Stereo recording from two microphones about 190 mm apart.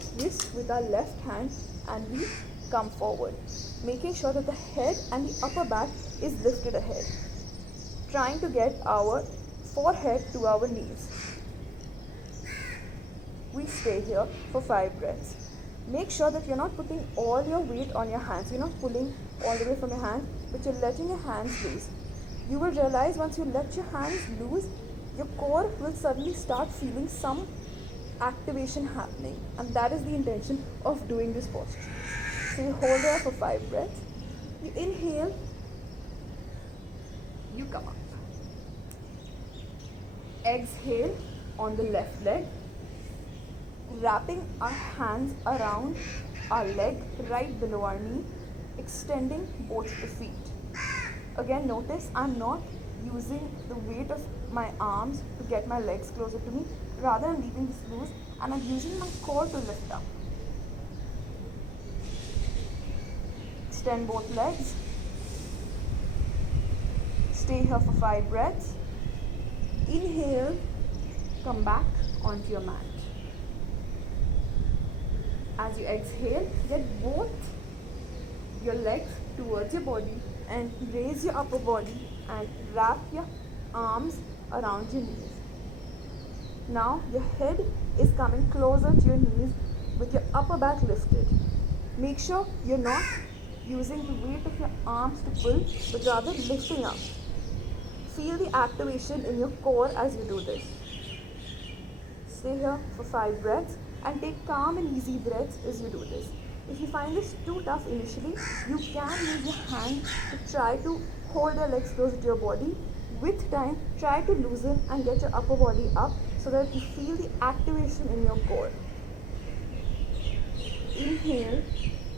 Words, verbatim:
wrist with our left hand and we come forward, making sure that the head and the upper back is lifted ahead, trying to get our forehead to our knees. We stay here for five breaths. Make sure that you're not putting all your weight on your hands. You're not pulling all the way from your hands, but you're letting your hands loose. You will realize once you let your hands loose, your core will suddenly start feeling some activation happening, and that is the intention of doing this posture. So you hold there for five breaths. You inhale, you come up. Exhale on the left leg, wrapping our hands around our leg right below our knee, extending both the feet. Again, notice I'm not using the weight of my arms to get my legs closer to me. Rather, I'm leaving this loose and I'm using my core to lift up. Extend both legs. Stay here for five breaths. Inhale, come back onto your mat. As you exhale, get both your legs towards your body and raise your upper body and wrap your arms around your knees. Now your head is coming closer to your knees with your upper back lifted. Make sure you're not using the weight of your arms to pull, but rather lifting up. Feel the activation in your core as you do this. Stay here for five breaths and take calm and easy breaths as you do this. If you find this too tough initially, you can use your hand to try to hold your legs closer to your body. With time, try to loosen and get your upper body up so that you feel the activation in your core. Inhale,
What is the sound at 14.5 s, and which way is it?
Speech, 5° right (ahead or behind).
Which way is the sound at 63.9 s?
10° right (ahead or behind).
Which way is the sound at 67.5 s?
10° right (ahead or behind).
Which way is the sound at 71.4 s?
15° right (ahead or behind).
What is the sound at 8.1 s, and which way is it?
Speech, 5° right (ahead or behind).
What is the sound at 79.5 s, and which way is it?
A woman's voice, 15° right (ahead or behind).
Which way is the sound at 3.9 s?
5° right (ahead or behind).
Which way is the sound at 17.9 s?
10° right (ahead or behind).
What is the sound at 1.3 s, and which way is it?
Speech, 10° right (ahead or behind).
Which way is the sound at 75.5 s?
15° right (ahead or behind).